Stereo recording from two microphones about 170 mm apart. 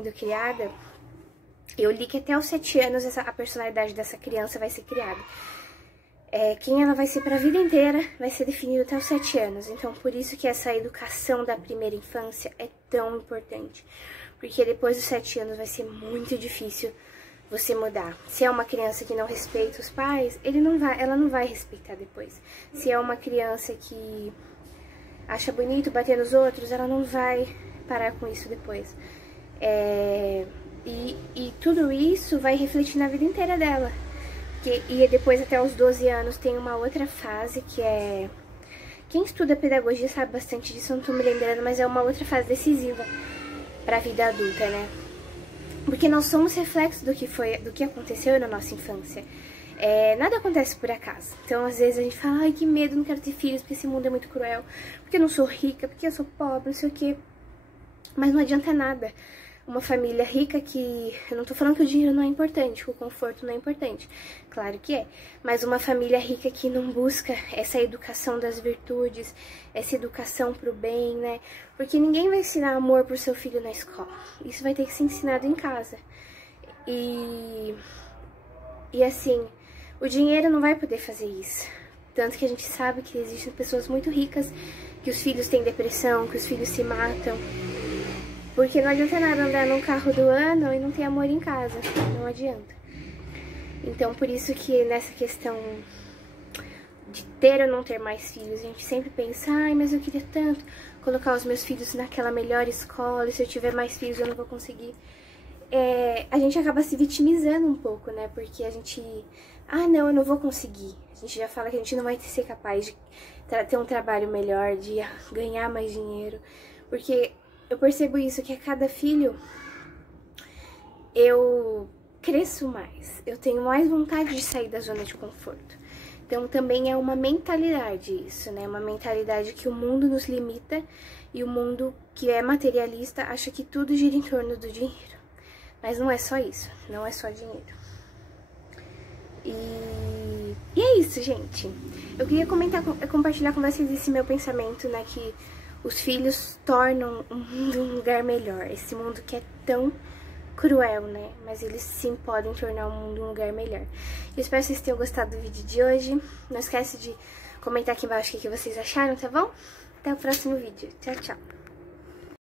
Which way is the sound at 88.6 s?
10° right (ahead or behind).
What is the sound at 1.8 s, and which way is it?
A woman's voice, 10° right (ahead or behind).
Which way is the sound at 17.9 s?
10° right (ahead or behind).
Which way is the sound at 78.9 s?
10° right (ahead or behind).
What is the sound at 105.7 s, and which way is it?
Speech, centre (ahead or behind).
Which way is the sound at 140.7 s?
5° right (ahead or behind).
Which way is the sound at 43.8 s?
10° right (ahead or behind).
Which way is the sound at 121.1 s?
Centre (ahead or behind).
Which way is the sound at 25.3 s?
15° right (ahead or behind).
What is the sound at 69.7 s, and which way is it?
A woman's voice, 10° right (ahead or behind).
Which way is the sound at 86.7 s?
Centre (ahead or behind).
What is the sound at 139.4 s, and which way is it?
Music, 15° right (ahead or behind).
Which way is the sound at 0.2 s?
5° right (ahead or behind).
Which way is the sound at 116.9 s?
Centre (ahead or behind).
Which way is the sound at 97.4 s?
10° right (ahead or behind).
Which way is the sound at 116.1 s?
Centre (ahead or behind).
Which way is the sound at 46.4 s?
10° right (ahead or behind).